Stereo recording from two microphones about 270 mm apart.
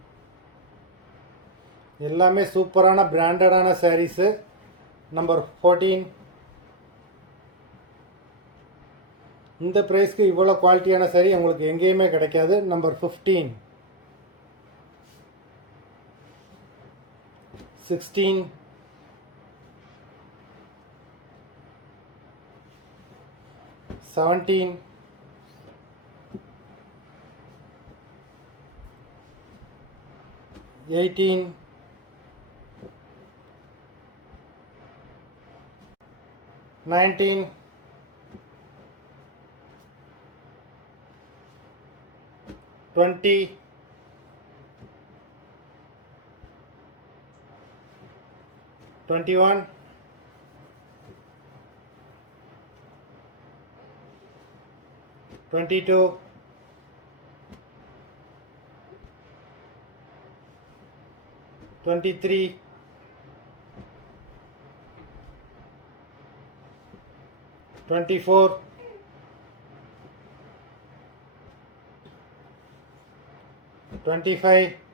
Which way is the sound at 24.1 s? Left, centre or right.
Centre.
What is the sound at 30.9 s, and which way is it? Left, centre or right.
Speech, centre.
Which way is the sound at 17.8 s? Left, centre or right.
Centre.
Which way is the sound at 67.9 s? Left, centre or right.
Right.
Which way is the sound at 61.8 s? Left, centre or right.
Right.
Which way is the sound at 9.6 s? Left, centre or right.
Centre.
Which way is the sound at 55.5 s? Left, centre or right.
Right.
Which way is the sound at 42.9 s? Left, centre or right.
Right.